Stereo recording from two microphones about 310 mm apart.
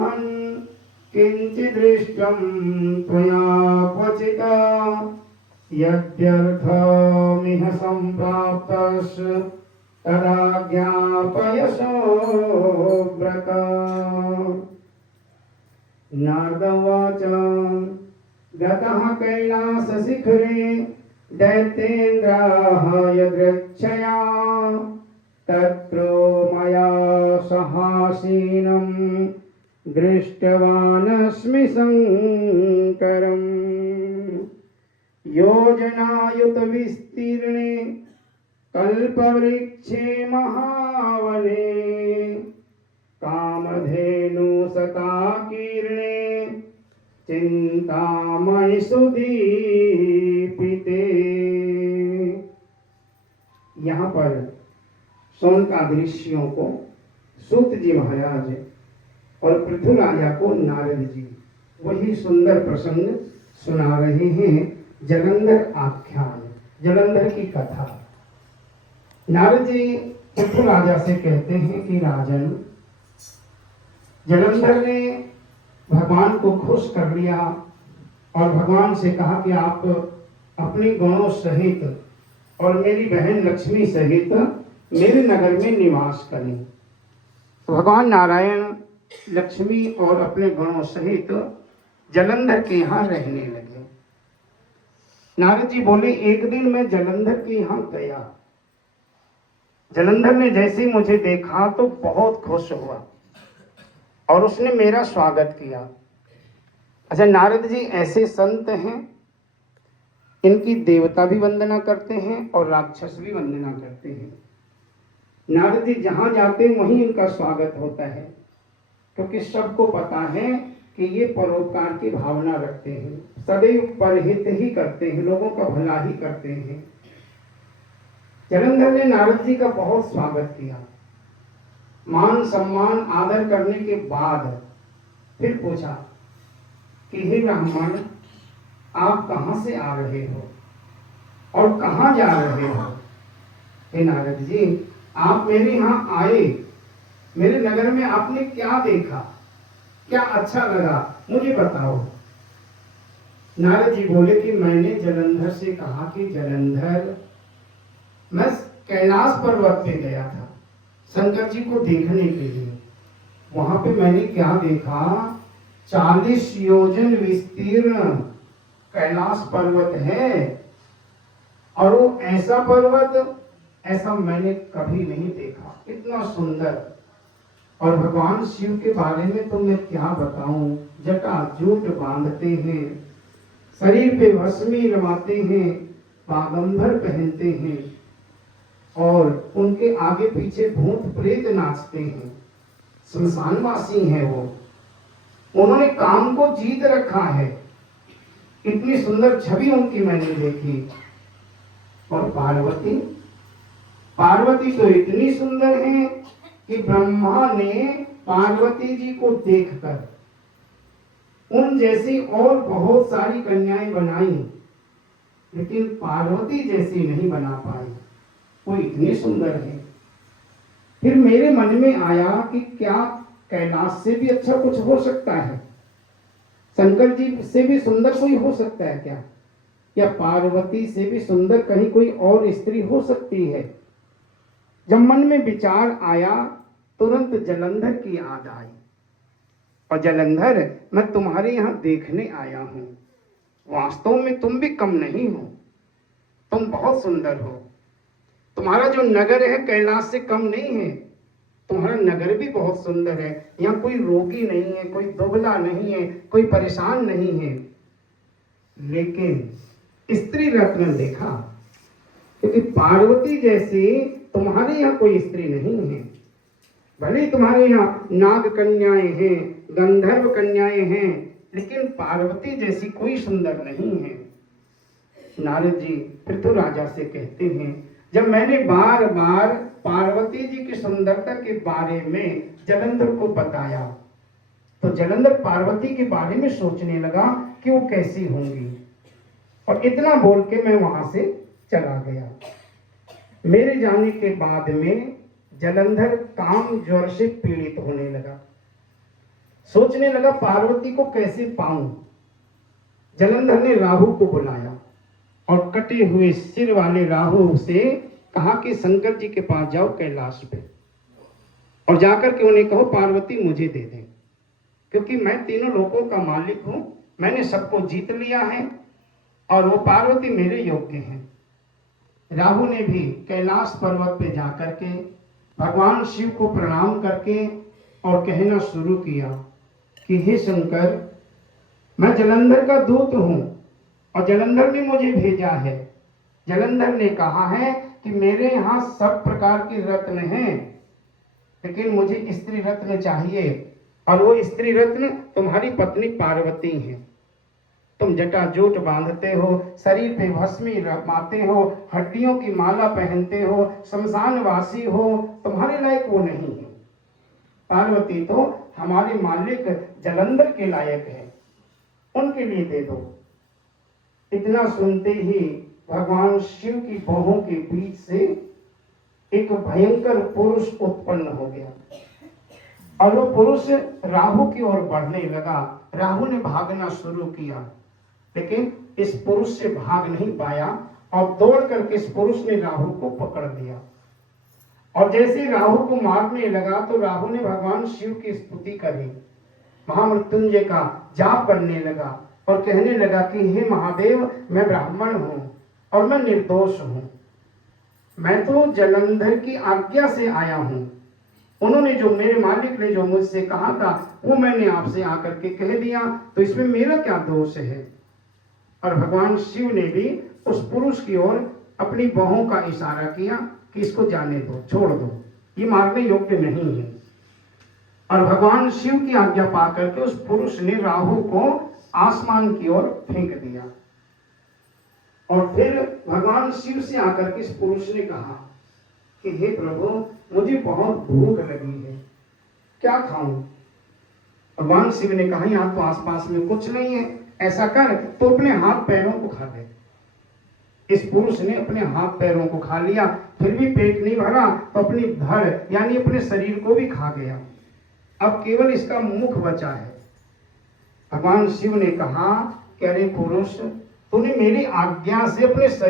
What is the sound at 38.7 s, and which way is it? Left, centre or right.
A man's voice, left.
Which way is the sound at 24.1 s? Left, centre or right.
Left.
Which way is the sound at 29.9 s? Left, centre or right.
Left.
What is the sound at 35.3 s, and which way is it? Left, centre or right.
A man's voice, left.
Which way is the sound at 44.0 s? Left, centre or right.
Left.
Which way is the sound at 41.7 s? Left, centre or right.
Left.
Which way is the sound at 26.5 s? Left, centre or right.
Left.